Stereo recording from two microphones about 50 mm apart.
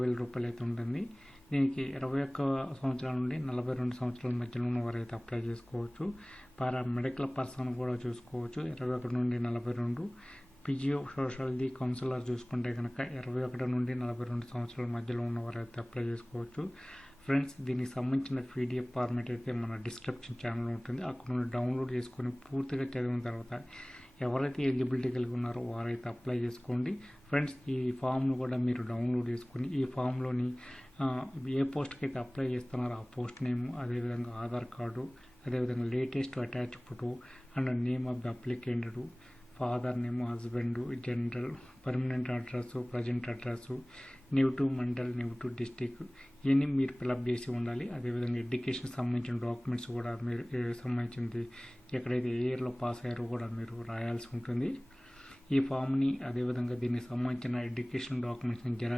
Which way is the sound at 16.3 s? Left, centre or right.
Centre.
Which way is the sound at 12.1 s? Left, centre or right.
Centre.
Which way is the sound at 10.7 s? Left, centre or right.
Left.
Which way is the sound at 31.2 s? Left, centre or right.
Centre.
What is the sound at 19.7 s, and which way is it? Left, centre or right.
Speech, centre.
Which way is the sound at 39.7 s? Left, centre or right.
Centre.